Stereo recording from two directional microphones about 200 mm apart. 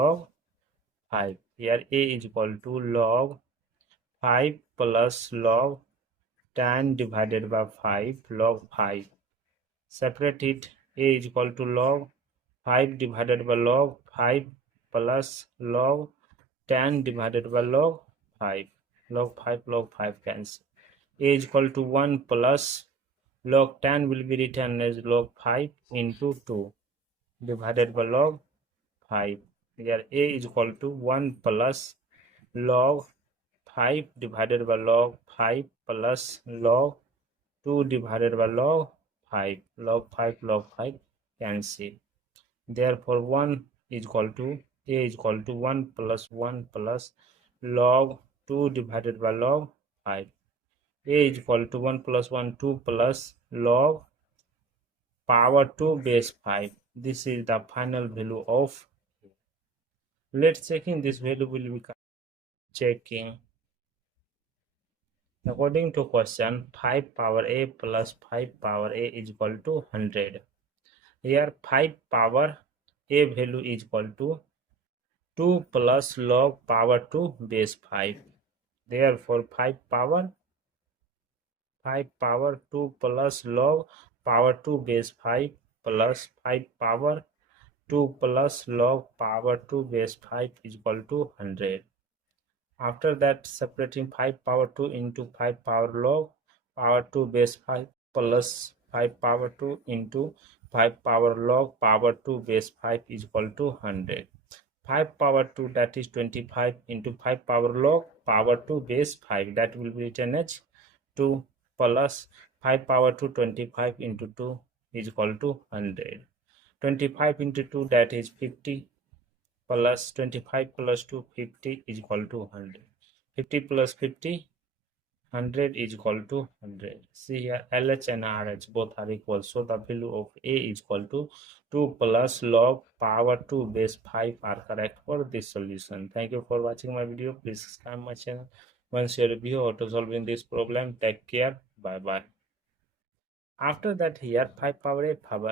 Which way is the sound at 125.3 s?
35° right (ahead or behind).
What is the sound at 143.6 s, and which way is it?
Speech, 45° right (ahead or behind).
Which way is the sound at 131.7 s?
40° right (ahead or behind).